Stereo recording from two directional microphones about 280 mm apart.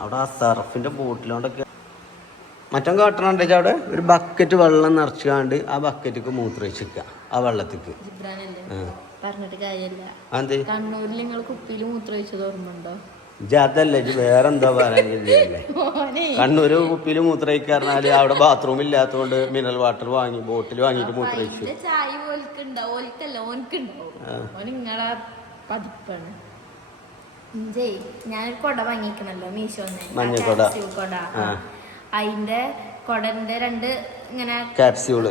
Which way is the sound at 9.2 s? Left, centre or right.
Centre.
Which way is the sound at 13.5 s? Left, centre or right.
Centre.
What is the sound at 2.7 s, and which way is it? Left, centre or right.
A man's voice, centre.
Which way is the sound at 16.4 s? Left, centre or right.
Centre.